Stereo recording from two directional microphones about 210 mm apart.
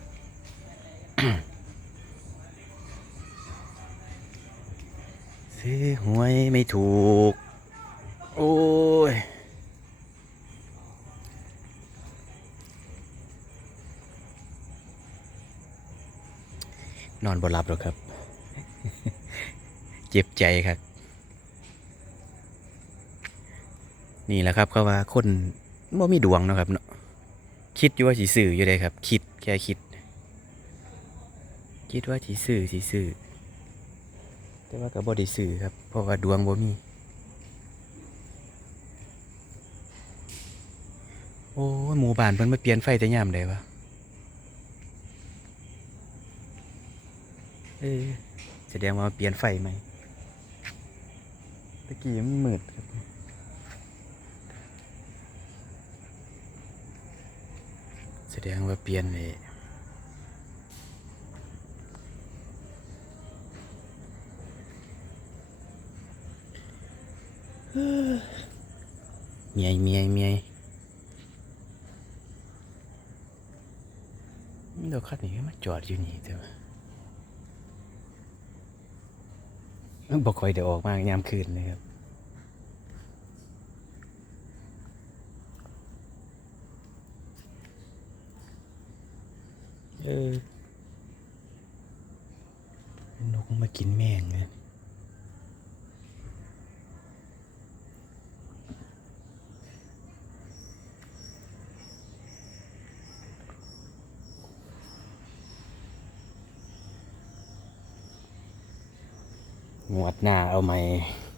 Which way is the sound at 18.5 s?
25° left (ahead or behind).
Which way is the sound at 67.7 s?
30° left (ahead or behind).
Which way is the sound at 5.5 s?
10° left (ahead or behind).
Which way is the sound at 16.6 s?
10° left (ahead or behind).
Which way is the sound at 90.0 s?
25° left (ahead or behind).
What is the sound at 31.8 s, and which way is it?
Speech, 5° left (ahead or behind).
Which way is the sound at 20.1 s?
Centre (ahead or behind).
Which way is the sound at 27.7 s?
10° right (ahead or behind).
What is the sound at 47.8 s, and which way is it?
Speech, 5° left (ahead or behind).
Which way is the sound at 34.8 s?
25° left (ahead or behind).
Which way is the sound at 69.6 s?
20° left (ahead or behind).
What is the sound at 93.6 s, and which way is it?
Speech, 45° left (ahead or behind).